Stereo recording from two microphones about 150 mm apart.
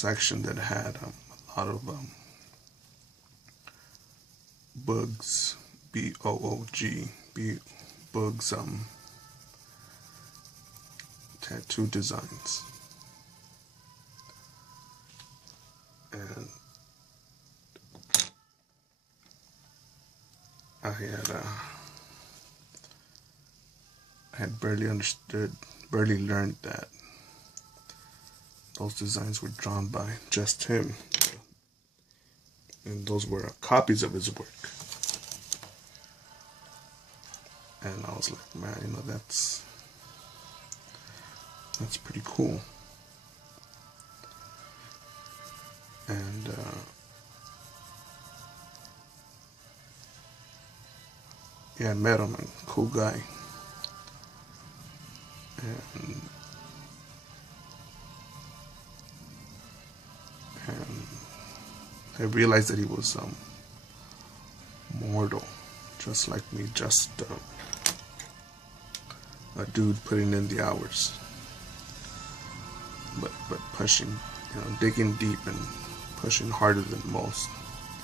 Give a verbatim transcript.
section that had um, a lot of um, bugs, B O O G, B, bugs, um, tattoo designs. And I had, uh, I had barely understood, barely learned that those designs were drawn by just him, and those were copies of his work. And I was like, man, you know, that's that's pretty cool. And uh, yeah, I met him, a cool guy. And and I realized that he was um, mortal, just like me, just uh, a dude putting in the hours, but but pushing, you know, digging deep and pushing harder than most.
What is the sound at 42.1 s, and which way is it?
Speech, 20° right (ahead or behind).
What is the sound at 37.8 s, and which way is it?
Speech, 20° right (ahead or behind).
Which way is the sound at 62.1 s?
20° right (ahead or behind).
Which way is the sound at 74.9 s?
20° right (ahead or behind).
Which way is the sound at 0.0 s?
20° right (ahead or behind).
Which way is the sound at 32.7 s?
Centre (ahead or behind).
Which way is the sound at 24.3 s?
20° right (ahead or behind).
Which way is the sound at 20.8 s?
10° right (ahead or behind).